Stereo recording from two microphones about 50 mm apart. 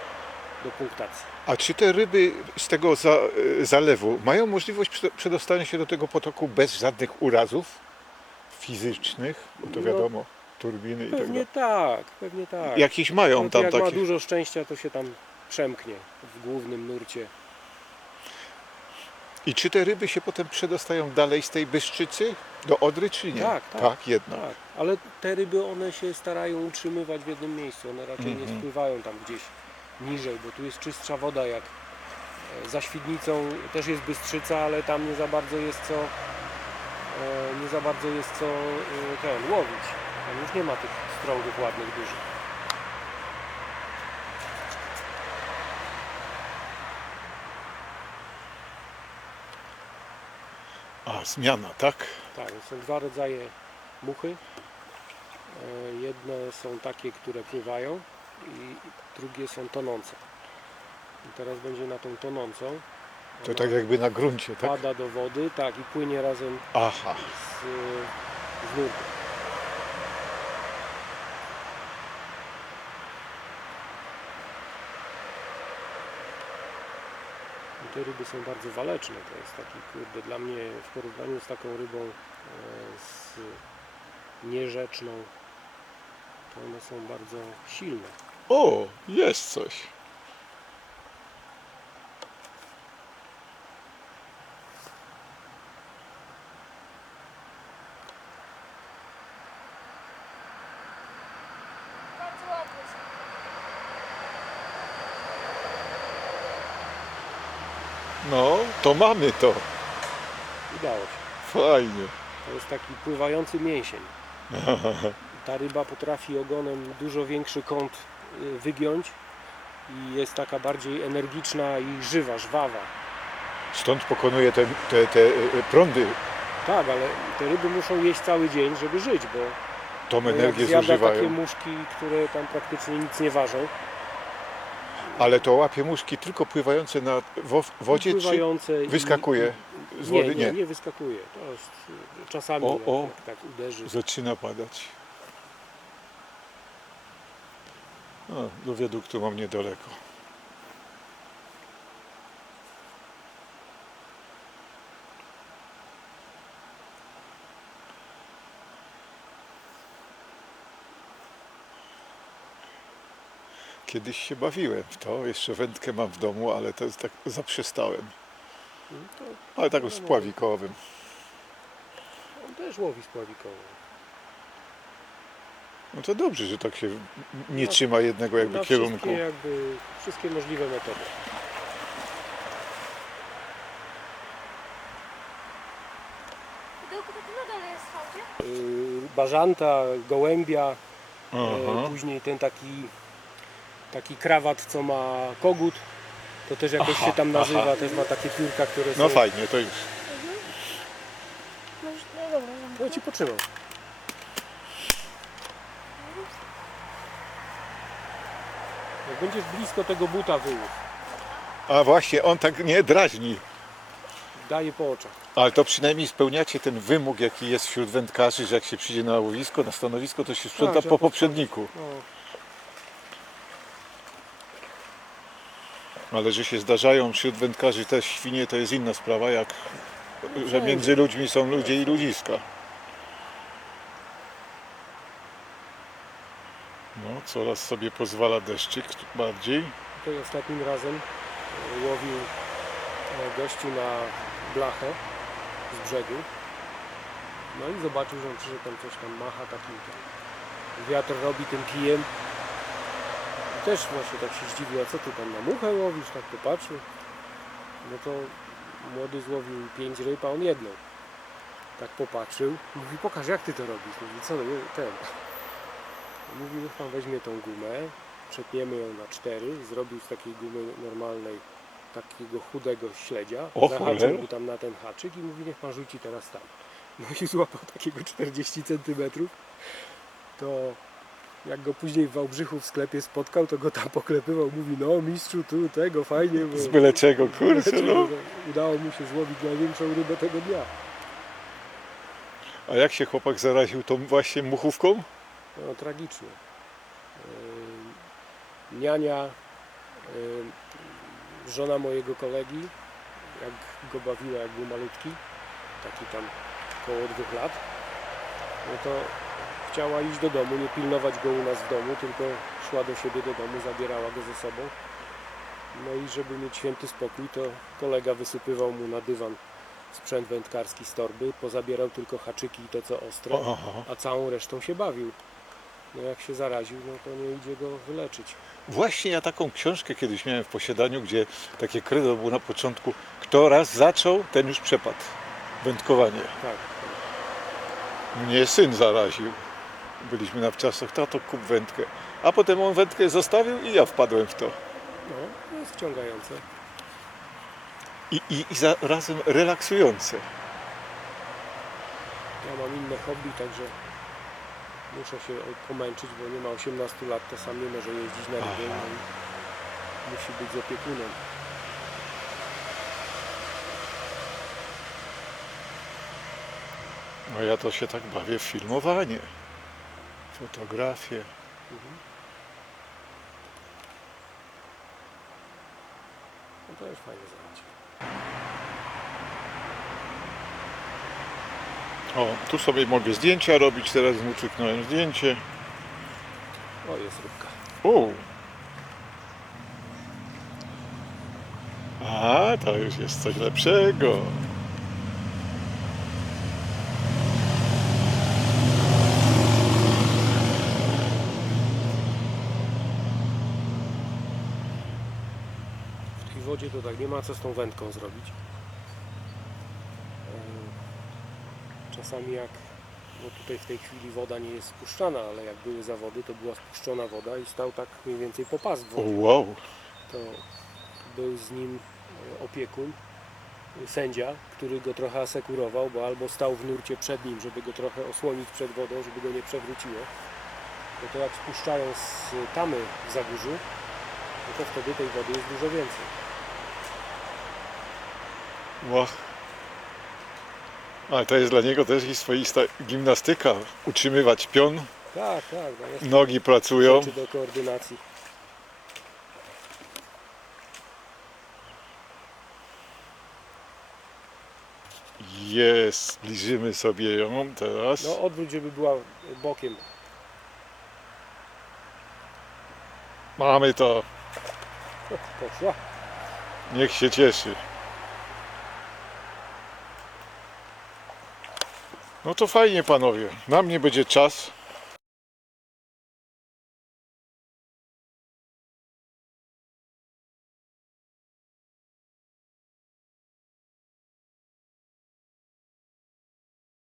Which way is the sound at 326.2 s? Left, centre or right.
Centre.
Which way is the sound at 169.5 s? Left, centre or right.
Centre.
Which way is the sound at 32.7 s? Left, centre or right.
Centre.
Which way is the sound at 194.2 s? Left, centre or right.
Centre.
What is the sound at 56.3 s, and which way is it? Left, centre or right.
Speech, centre.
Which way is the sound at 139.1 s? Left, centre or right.
Centre.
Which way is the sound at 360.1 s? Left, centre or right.
Centre.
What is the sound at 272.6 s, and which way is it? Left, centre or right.
Speech, centre.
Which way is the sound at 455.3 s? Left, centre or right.
Centre.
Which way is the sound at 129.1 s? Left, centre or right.
Centre.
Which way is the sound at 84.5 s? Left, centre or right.
Centre.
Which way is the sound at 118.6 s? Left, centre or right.
Centre.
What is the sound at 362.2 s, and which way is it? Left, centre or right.
Vehicle, centre.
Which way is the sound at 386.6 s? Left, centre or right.
Centre.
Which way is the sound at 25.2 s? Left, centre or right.
Centre.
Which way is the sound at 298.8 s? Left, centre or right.
Centre.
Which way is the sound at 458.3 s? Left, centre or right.
Centre.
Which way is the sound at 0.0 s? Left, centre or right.
Centre.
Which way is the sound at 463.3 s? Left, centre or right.
Centre.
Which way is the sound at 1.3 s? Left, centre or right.
Centre.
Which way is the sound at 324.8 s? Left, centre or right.
Centre.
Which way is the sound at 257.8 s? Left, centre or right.
Centre.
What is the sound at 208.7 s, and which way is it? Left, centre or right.
Speech, centre.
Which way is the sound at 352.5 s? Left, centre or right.
Centre.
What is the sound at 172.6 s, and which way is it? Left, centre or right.
Speech, centre.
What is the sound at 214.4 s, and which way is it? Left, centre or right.
Speech, centre.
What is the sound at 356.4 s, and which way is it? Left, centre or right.
Speech, centre.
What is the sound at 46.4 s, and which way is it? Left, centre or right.
Vehicle, centre.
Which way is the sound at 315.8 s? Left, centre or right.
Centre.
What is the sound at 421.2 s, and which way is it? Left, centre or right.
Speech, centre.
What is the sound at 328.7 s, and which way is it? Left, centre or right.
Speech, centre.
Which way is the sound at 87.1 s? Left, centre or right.
Centre.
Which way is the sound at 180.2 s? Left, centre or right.
Centre.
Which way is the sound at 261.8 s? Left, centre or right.
Centre.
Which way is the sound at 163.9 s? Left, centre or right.
Centre.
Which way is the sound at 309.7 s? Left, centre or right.
Centre.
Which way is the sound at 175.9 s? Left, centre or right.
Centre.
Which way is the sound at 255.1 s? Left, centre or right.
Centre.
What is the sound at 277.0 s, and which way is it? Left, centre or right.
Speech, centre.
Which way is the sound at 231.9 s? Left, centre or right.
Centre.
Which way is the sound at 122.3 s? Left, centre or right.
Centre.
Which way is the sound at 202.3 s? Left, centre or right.
Centre.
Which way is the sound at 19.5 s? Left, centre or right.
Centre.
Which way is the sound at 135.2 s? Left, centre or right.
Centre.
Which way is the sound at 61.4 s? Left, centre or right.
Centre.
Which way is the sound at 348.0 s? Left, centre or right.
Centre.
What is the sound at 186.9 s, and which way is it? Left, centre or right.
Speech, centre.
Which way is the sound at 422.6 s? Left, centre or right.
Centre.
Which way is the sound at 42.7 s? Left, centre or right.
Centre.